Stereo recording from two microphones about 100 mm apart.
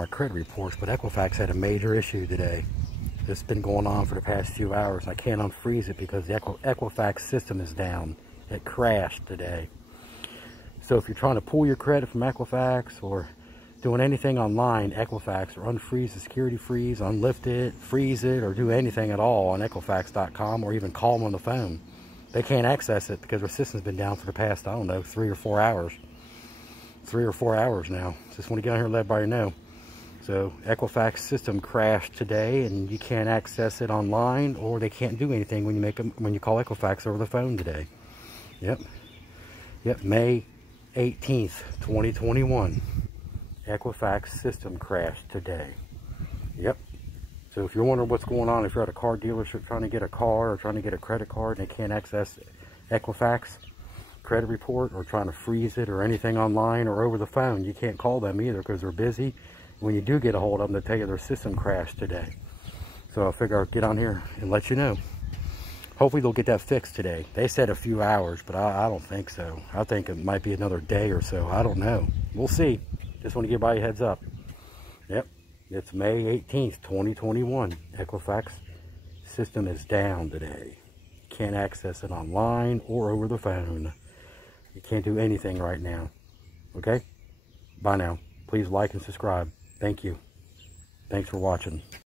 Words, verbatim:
Our credit reports, but Equifax had a major issue today. It's been going on for the past few hours. I can't unfreeze it because the Equ Equifax system is down. It crashed today. So if you're trying to pull your credit from Equifax or doing anything online, Equifax, or unfreeze the security freeze, unlift it, freeze it, or do anything at all on Equifax dot com, or even call them on the phone. They can't access it because their system's been down for the past, I don't know, three or four hours. Three or four hours now. Just want to get on here and let everybody know. So Equifax system crashed today, and you can't access it online, or they can't do anything when you make them when you call Equifax over the phone today. Yep, yep. May eighteenth, twenty twenty-one. Equifax system crashed today. Yep. So if you're wondering what's going on, if you're at a car dealership trying to get a car or trying to get a credit card and they can't access Equifax credit report, or trying to freeze it or anything online or over the phone, you can't call them either because they're busy. When you do get a hold of them, they tell you their system crashed today. So I figure I'll get on here and let you know. Hopefully they'll get that fixed today. They said a few hours, but I, I don't think so. I think it might be another day or so. I don't know. We'll see. Just want to give everybody a heads up. Yep. It's May eighteenth, twenty twenty-one. Equifax system is down today. Can't access it online or over the phone. You can't do anything right now. Okay? Bye now. Please like and subscribe. Thank you. Thanks for watching.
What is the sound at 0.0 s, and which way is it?
Speech, 30° left (ahead or behind).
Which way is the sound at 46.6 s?
30° left (ahead or behind).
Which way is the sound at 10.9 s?
25° left (ahead or behind).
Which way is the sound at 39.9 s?
25° left (ahead or behind).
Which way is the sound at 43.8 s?
20° left (ahead or behind).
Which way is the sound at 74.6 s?
45° left (ahead or behind).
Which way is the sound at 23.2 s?
20° left (ahead or behind).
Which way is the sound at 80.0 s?
25° left (ahead or behind).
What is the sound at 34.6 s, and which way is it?
Speech, 15° left (ahead or behind).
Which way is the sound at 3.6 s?
30° left (ahead or behind).